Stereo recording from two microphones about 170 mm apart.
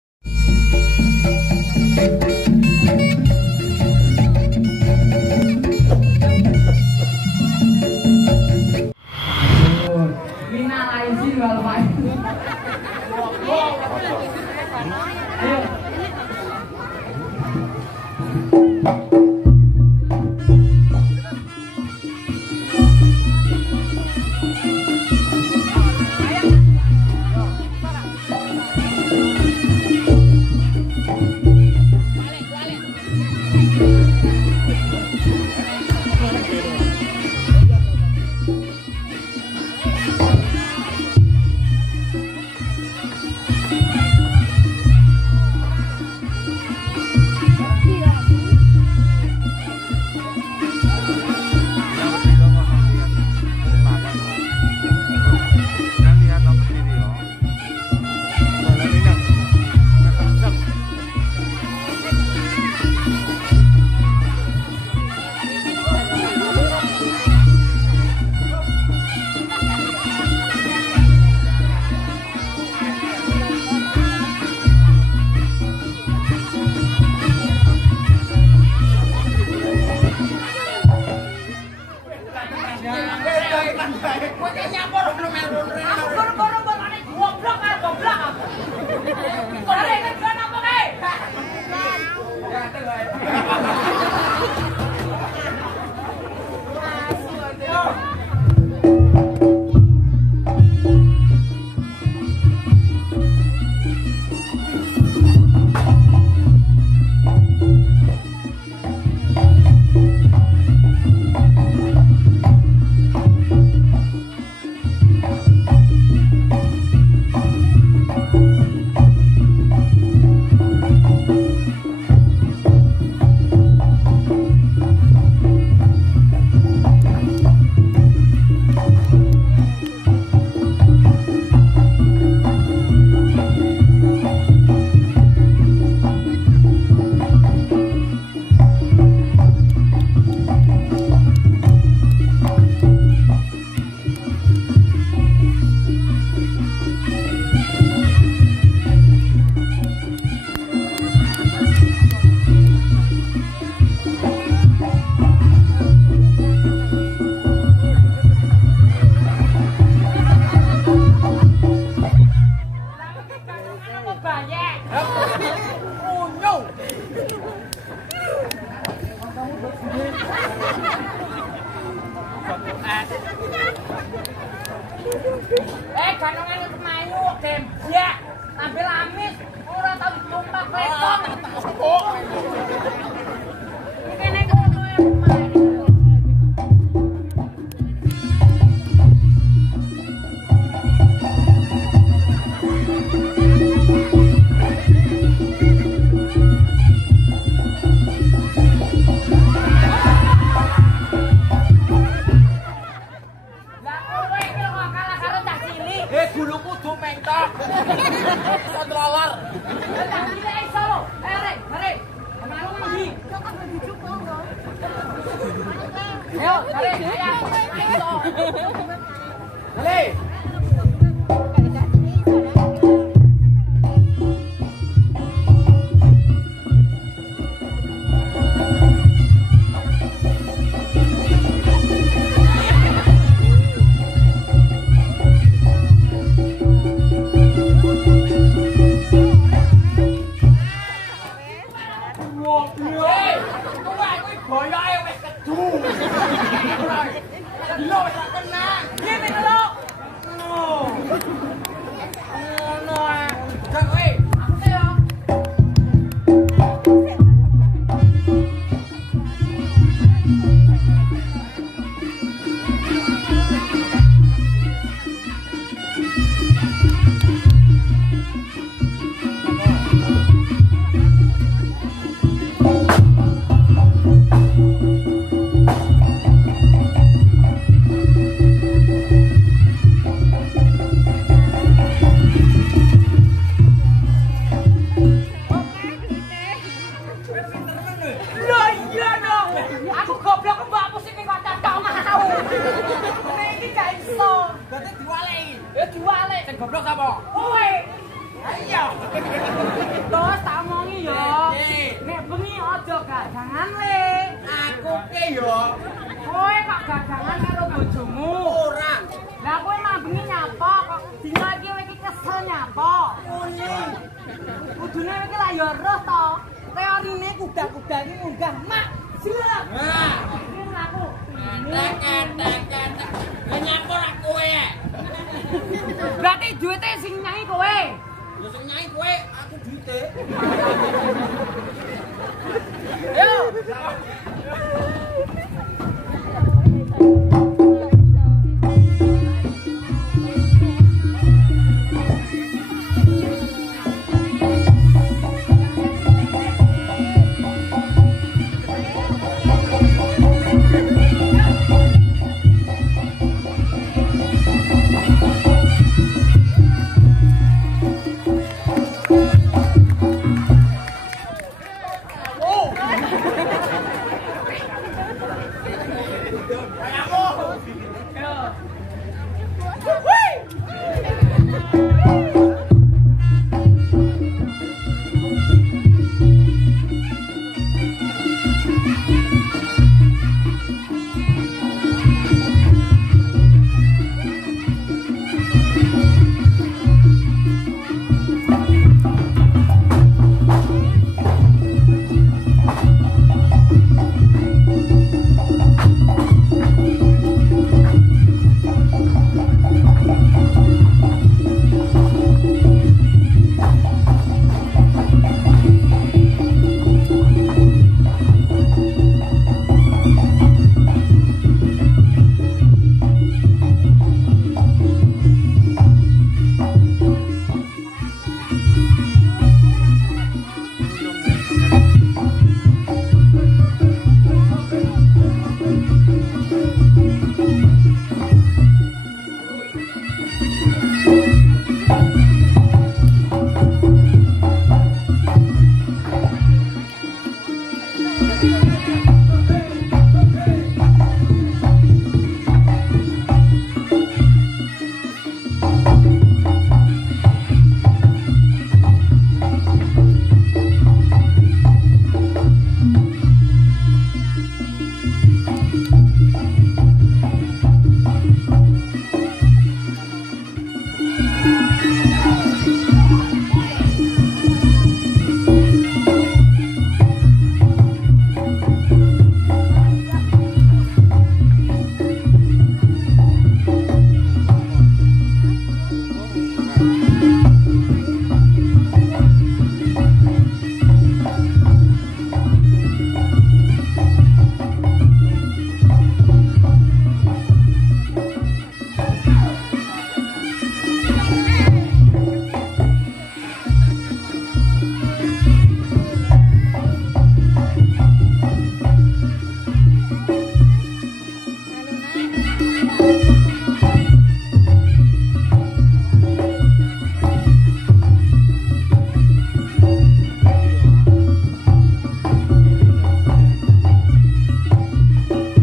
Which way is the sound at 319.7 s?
25° left (ahead or behind).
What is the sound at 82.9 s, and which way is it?
Chatter, centre (ahead or behind).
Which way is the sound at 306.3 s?
10° right (ahead or behind).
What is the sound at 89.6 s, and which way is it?
Chatter, 10° left (ahead or behind).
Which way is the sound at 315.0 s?
15° right (ahead or behind).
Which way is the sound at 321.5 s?
30° left (ahead or behind).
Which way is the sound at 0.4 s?
65° left (ahead or behind).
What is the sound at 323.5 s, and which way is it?
Speech, 35° left (ahead or behind).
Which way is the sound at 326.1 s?
10° right (ahead or behind).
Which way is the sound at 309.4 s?
10° right (ahead or behind).